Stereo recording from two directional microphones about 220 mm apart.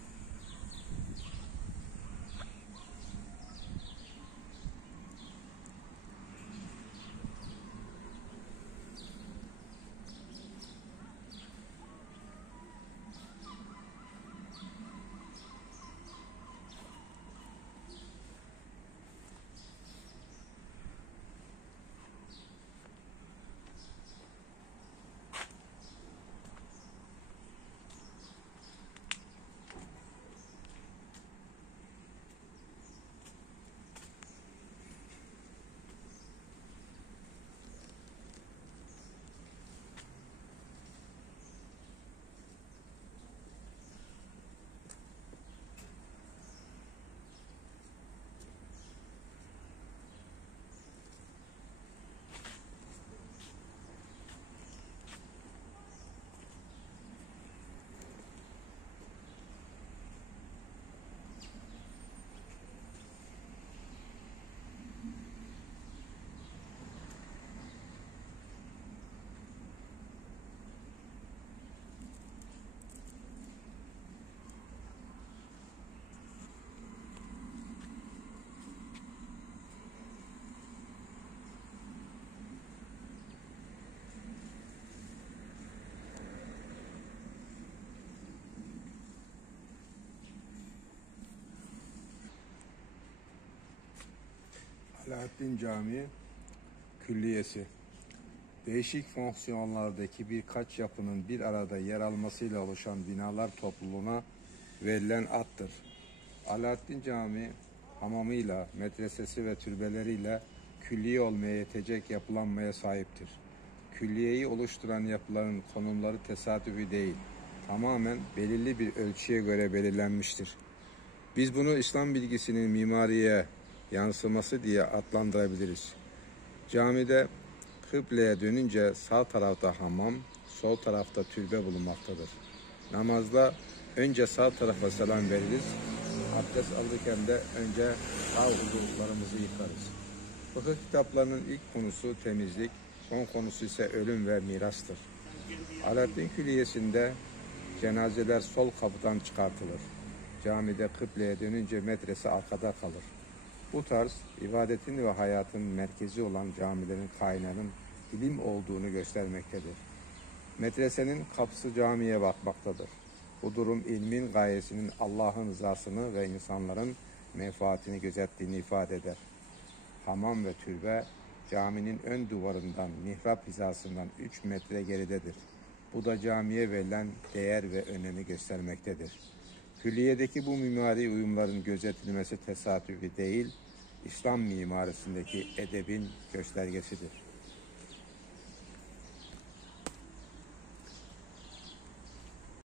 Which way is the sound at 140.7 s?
50° left (ahead or behind).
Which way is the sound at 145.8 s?
55° left (ahead or behind).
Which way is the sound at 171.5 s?
40° left (ahead or behind).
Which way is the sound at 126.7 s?
55° left (ahead or behind).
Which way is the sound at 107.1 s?
45° left (ahead or behind).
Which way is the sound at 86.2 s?
50° right (ahead or behind).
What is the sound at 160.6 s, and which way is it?
Speech, 45° left (ahead or behind).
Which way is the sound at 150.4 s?
50° left (ahead or behind).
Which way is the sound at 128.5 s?
55° left (ahead or behind).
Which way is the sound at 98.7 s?
40° left (ahead or behind).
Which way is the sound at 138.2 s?
35° left (ahead or behind).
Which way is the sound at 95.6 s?
35° left (ahead or behind).